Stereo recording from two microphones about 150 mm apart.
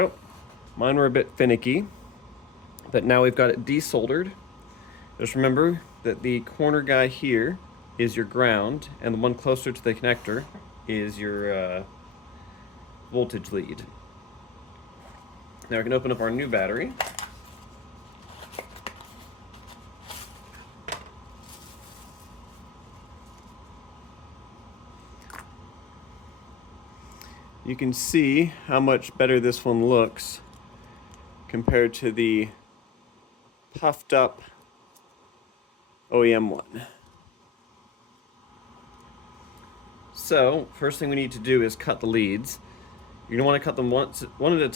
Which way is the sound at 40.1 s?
90° left.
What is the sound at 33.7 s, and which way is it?
Speech, 60° left (ahead or behind).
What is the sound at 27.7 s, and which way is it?
Speech, 65° left (ahead or behind).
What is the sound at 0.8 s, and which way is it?
Speech, 65° left (ahead or behind).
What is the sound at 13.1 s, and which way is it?
Speech, 90° left.